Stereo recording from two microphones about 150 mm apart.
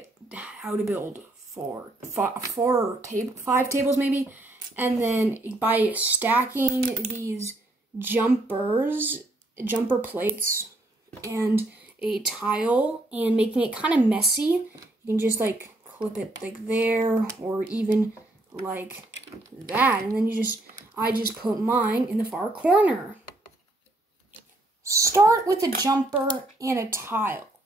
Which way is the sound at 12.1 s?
5° right (ahead or behind).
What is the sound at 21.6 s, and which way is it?
Speech, 10° right (ahead or behind).